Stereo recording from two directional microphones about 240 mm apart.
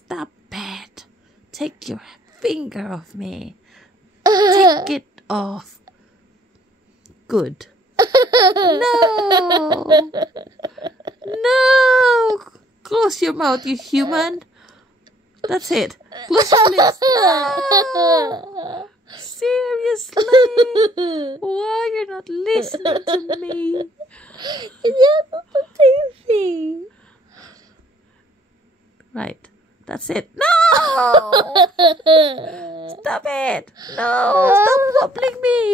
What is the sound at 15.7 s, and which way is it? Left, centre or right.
Child singing, centre.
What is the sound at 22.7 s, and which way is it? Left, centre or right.
Babbling, right.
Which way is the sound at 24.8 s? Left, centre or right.
Centre.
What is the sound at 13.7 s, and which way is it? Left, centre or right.
Child singing, centre.